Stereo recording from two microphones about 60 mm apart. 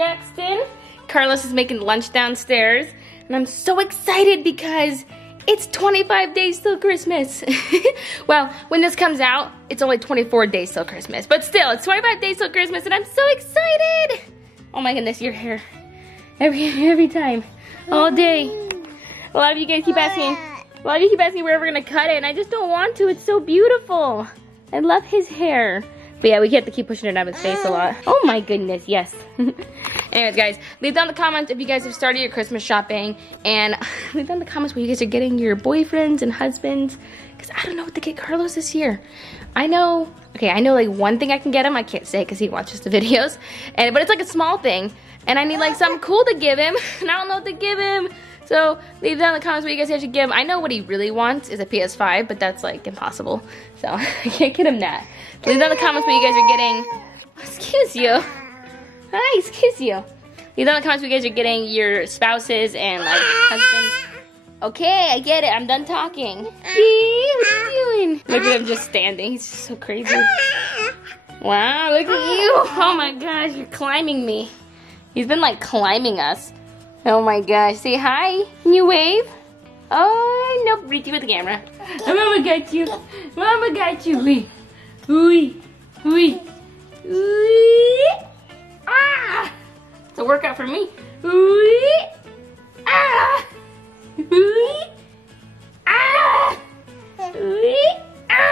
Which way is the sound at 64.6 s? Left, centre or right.
Centre.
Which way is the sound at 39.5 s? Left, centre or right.
Right.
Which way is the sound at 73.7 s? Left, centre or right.
Centre.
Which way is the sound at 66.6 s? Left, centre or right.
Right.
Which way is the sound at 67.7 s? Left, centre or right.
Centre.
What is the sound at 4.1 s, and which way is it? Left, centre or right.
A woman's voice, centre.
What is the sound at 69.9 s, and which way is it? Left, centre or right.
Speech, left.